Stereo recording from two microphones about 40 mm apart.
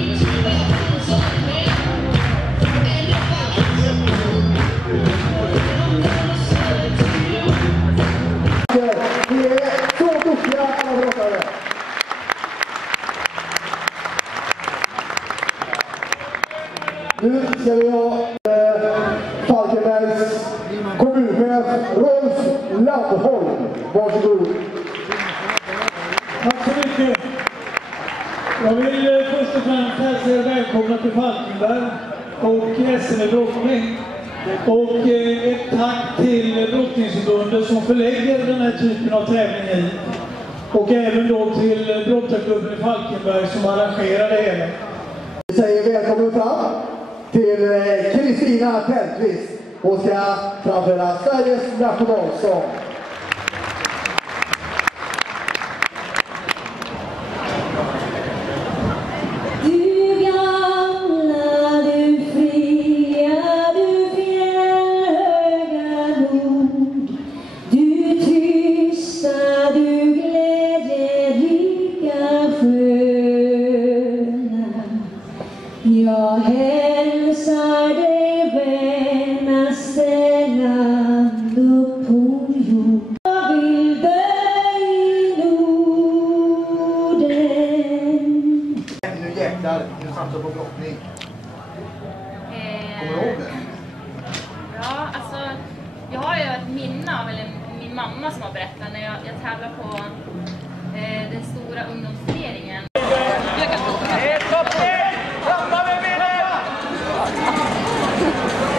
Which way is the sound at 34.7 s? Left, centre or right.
Centre.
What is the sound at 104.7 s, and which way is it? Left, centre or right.
Basketball bounce, centre.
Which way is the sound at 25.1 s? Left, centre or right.
Right.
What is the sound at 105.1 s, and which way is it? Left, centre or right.
Basketball bounce, centre.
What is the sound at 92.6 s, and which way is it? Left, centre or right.
Music, centre.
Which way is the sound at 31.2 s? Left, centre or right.
Centre.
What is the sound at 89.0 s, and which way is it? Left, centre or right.
A woman's voice, centre.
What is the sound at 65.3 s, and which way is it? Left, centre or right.
Singing, centre.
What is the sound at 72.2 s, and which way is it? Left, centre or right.
Music, centre.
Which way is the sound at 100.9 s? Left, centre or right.
Centre.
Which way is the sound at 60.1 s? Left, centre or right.
Centre.